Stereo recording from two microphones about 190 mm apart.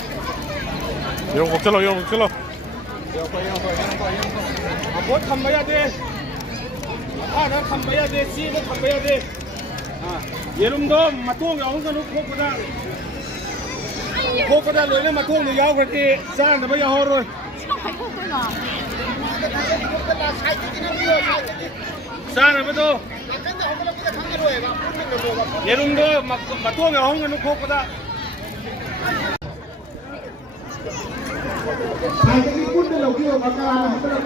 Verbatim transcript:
Yung kilo, yung kilo. Yung pa, yung pa, yung pa, yung pa. 뭐 탐봐야 돼. 하나 탐봐야 돼. 씨는 탐봐야 돼. 아, 여름도 마통 영상 놓고 보다. 보다 내내 마통 야오 그렇게 짠 뭐 야오로. 짠 뭐도. 여름도 마통 영상 놓고 보다. Hai cái phút đây đầu kia mà các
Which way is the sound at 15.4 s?
40° right (ahead or behind).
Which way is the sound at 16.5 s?
25° right (ahead or behind).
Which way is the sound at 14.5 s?
25° right (ahead or behind).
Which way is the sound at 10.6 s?
10° right (ahead or behind).